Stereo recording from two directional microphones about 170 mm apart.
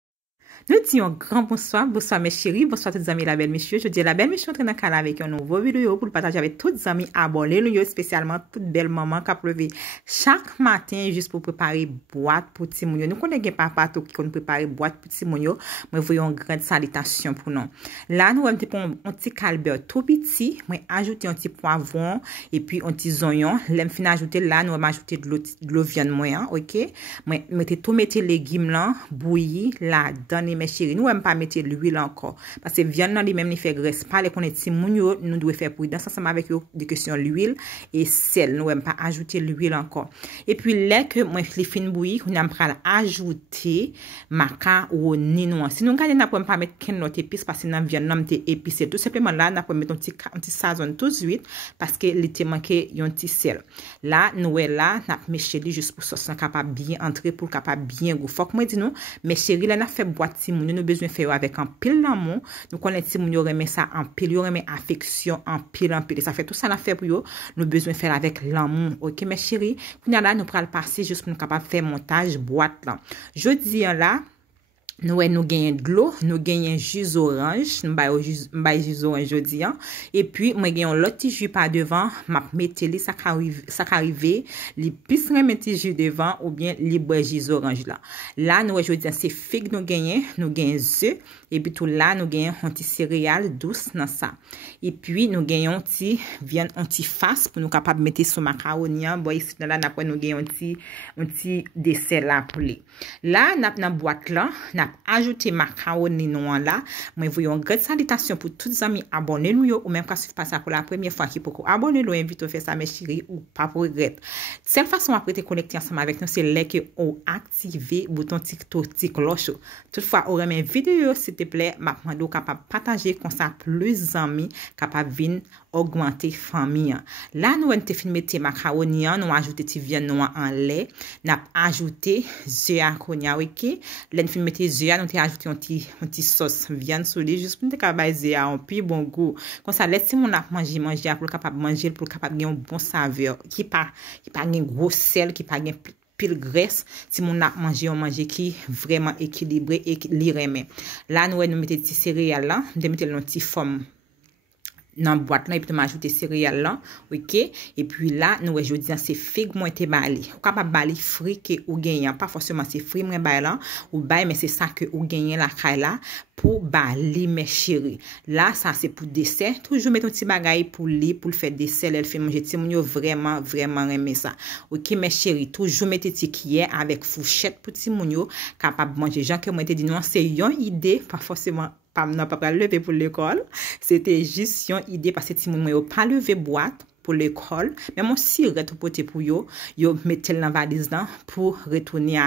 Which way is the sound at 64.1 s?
10° right (ahead or behind).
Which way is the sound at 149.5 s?
10° right (ahead or behind).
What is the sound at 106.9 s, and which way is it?
Speech, 15° right (ahead or behind).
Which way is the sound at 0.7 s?
10° right (ahead or behind).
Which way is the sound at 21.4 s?
10° right (ahead or behind).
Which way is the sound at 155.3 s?
15° right (ahead or behind).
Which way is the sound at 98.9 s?
5° right (ahead or behind).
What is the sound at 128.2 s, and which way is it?
Speech, 10° right (ahead or behind).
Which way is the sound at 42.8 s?
15° right (ahead or behind).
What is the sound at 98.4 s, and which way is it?
Speech, 25° right (ahead or behind).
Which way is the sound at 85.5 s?
10° right (ahead or behind).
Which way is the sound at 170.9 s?
10° right (ahead or behind).